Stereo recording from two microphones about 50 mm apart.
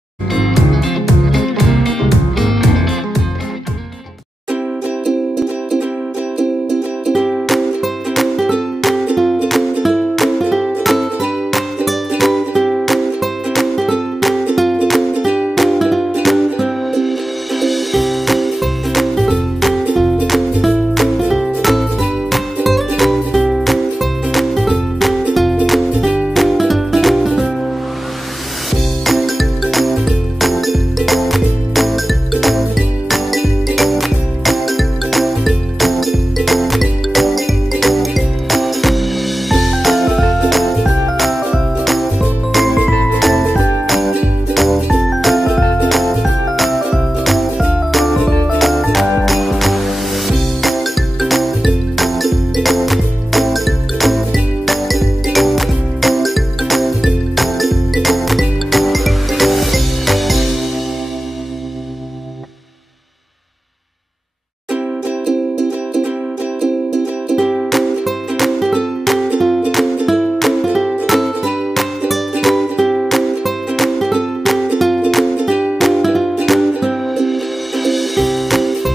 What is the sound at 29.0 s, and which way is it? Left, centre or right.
Music, centre.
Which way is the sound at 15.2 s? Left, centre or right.
Centre.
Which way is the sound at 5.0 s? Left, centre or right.
Centre.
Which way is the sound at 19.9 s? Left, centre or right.
Centre.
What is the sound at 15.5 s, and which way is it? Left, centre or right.
Music, centre.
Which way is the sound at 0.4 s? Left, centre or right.
Centre.